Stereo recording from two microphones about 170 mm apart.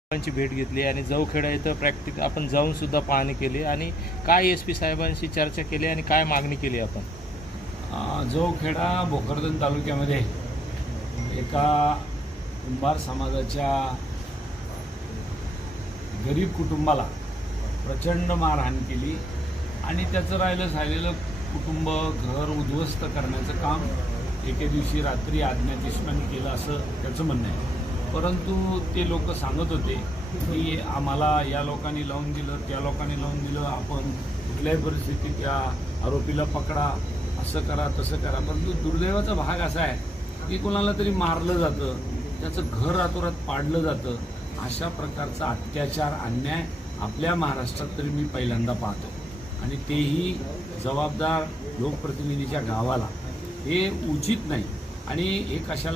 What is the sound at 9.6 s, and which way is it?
Speech, 5° left (ahead or behind).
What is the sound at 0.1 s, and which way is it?
Speech, 60° left (ahead or behind).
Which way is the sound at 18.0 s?
10° left (ahead or behind).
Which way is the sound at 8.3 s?
5° left (ahead or behind).